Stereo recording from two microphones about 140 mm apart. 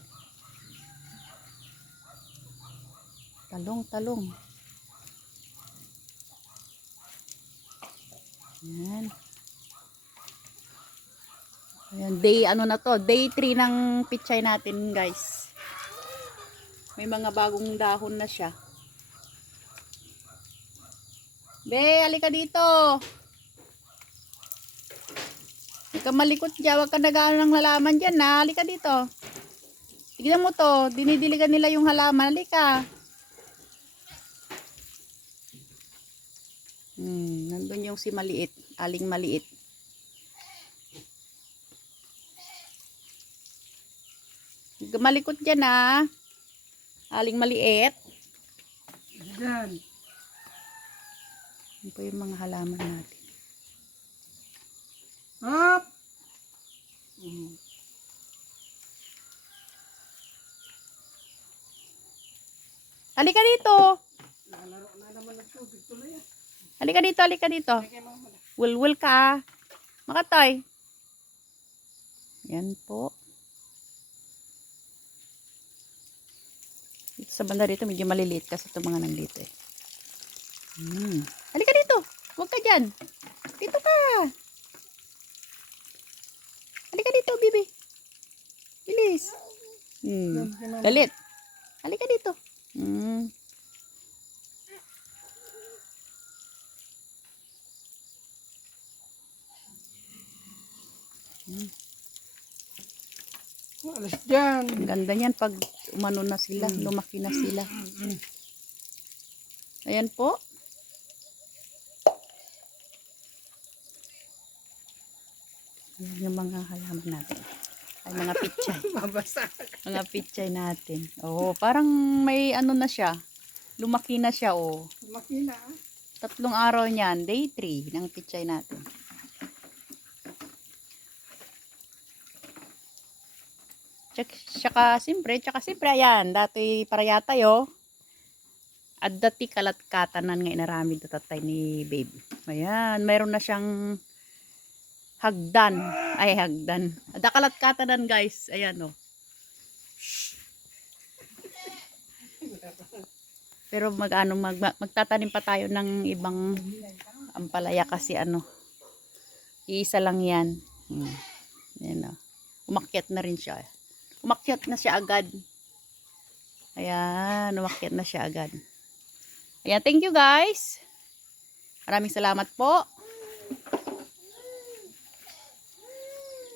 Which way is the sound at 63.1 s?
20° left (ahead or behind).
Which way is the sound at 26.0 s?
25° left (ahead or behind).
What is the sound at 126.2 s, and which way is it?
Speech, 10° left (ahead or behind).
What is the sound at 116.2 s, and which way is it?
Speech, 40° left (ahead or behind).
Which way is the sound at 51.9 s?
30° left (ahead or behind).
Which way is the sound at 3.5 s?
25° left (ahead or behind).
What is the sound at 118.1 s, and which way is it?
Speech, centre (ahead or behind).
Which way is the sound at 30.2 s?
20° left (ahead or behind).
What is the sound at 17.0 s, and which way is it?
Speech, 40° left (ahead or behind).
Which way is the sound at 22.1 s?
30° left (ahead or behind).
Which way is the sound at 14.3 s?
30° left (ahead or behind).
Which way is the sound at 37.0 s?
25° left (ahead or behind).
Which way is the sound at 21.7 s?
30° left (ahead or behind).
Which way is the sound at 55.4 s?
15° right (ahead or behind).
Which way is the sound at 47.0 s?
35° left (ahead or behind).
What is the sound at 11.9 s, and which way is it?
Speech, 30° left (ahead or behind).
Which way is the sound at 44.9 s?
25° left (ahead or behind).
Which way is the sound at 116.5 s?
25° left (ahead or behind).